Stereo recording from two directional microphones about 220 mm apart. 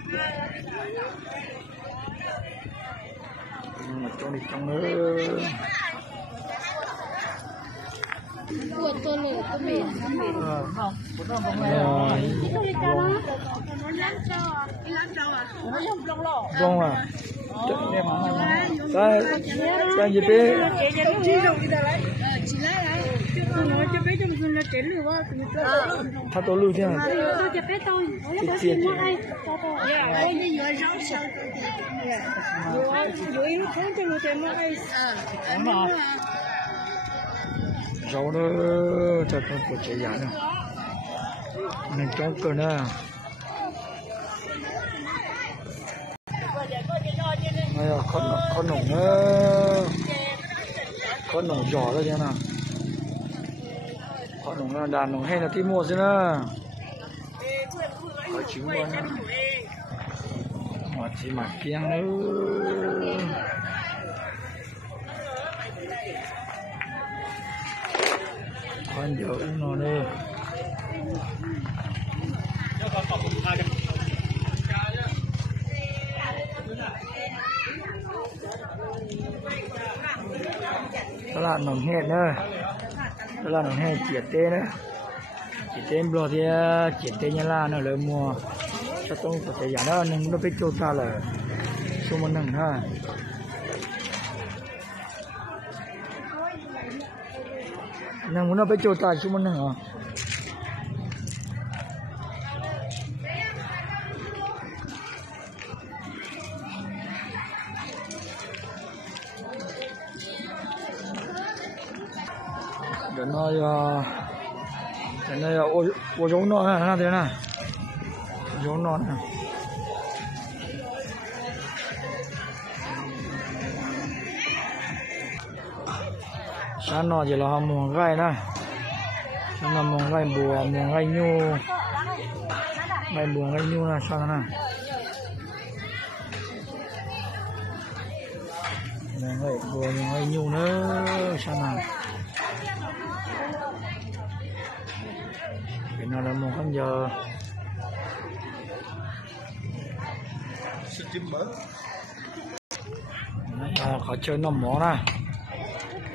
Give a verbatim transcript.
mà cho đi trong nữa buồn tôi lười tôi mệt không không không này không à cái cái gì thế他都录这样。姐姐。rau đó cho con của trẻ già nè, mình cháu cơ nè. Này à, con con nồng nữa, con nồng giỏ ra thế nào. Con nồng là đàn nồng hay là tí mua thế nào. Có trứng con, mà chỉ mặc kiêng nữa. Con dở nó nữa. Đó là nồng hẹt nữa. Đó là nồng hẹt chiết tê nữa. Chiết tê bò thì chiết tê nhà la nó lợi mùa. Cho tông của trẻ giả đó nó biết chỗ ta là số một nằng ha. Nang muốn nó phải trộn tài xuống nang à? Cái này cái này ô ô giống nó này, nó thế này, giống nó này. Sáng nọ chỉ là mùng gai này, sáng nọ mùng gai bùa, mùng gai nhu, gai bùa gai nhu này sao này, mùng gai bùa mùng gai nhu nữa sao này, cái nào là mùng không giờ, à, có chơi nằm mỏ này.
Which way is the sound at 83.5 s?
10° right (ahead or behind).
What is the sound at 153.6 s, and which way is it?
Speech, centre (ahead or behind).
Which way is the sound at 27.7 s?
40° left (ahead or behind).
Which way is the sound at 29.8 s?
40° right (ahead or behind).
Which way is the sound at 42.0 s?
Centre (ahead or behind).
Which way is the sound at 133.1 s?
5° right (ahead or behind).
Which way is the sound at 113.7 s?
15° right (ahead or behind).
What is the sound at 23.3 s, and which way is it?
Speech, 50° right (ahead or behind).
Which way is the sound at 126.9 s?
Centre (ahead or behind).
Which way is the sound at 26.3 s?
Centre (ahead or behind).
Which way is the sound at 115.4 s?
Centre (ahead or behind).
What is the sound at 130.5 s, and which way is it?
Speech, 5° right (ahead or behind).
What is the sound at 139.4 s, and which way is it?
Speech, 5° left (ahead or behind).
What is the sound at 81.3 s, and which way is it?
Speech, 10° right (ahead or behind).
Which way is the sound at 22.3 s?
35° right (ahead or behind).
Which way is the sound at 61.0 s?
Centre (ahead or behind).